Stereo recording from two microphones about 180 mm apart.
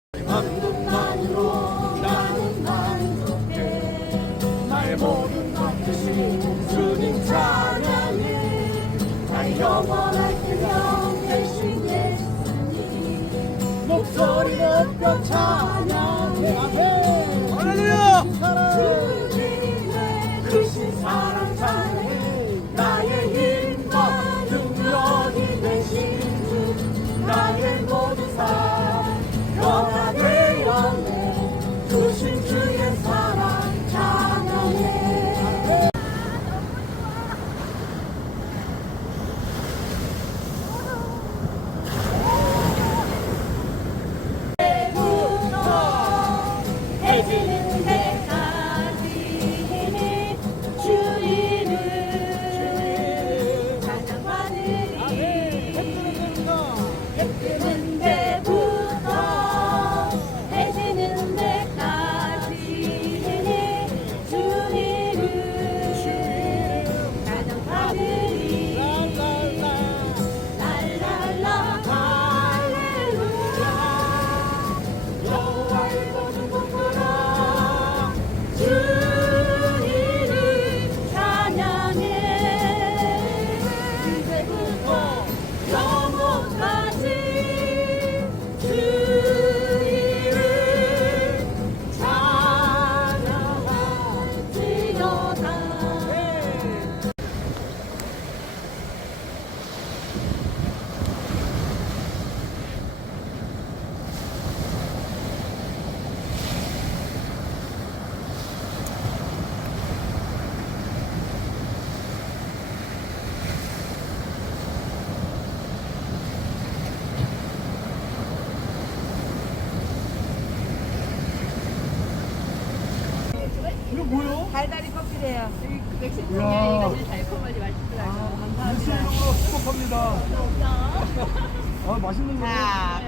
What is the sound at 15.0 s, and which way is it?
Music, 30° right (ahead or behind).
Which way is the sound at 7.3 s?
15° right (ahead or behind).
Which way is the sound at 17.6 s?
5° left (ahead or behind).